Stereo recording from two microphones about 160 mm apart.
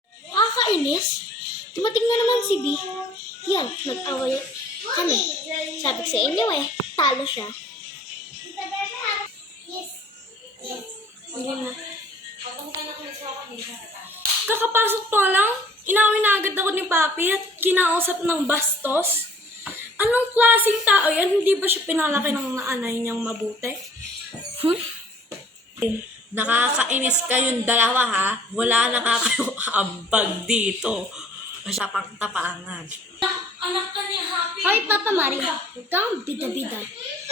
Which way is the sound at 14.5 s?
15° right (ahead or behind).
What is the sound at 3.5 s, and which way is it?
A child's voice, 25° left (ahead or behind).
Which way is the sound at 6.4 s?
25° left (ahead or behind).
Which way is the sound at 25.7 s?
10° right (ahead or behind).